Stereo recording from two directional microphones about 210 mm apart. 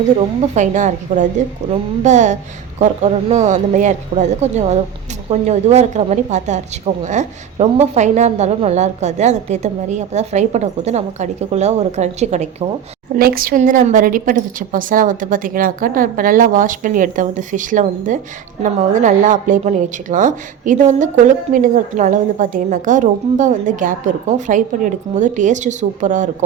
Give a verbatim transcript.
வந்து ரொம்ப ஃபைனாக அரைக்கக்கூடாது, ரொம்ப கொர கொரன்னும் அந்த மாதிரி அரைக்கக்கூடாது. கொஞ்சம் அது கொஞ்சம் இதுவாக இருக்கிற மாதிரி பார்த்து அரைச்சிக்கோங்க. ரொம்ப ஃபைனாக இருந்தாலும் நல்லா இருக்காது. அதுக்கேற்ற மாதிரி அப்போ தான் ஃப்ரை பண்ணும்போது நமக்கு அடிக்கக்குள்ளே ஒரு க்ரன்ச்சி கிடைக்கும். நெக்ஸ்ட் வந்து நம்ம ரெடி பண்ணி வச்ச மசாலா வந்து பார்த்திங்கனாக்கா நான் இப்போ நல்லா வாஷ் பண்ணி எடுத்த வந்து ஃபிஷ்ஷில் வந்து நம்ம வந்து நல்லா அப்ளை பண்ணி வச்சுக்கலாம். இது வந்து கொழுப்பு மீனுங்கிறதுனால வந்து பார்த்திங்கனாக்கா ரொம்ப வந்து கேப் இருக்கும். ஃப்ரை பண்ணி எடுக்கும்போது டேஸ்ட்டு சூப்பராக இருக்கும்.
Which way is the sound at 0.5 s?
35° right (ahead or behind).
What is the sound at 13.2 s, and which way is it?
A woman's voice, 45° right (ahead or behind).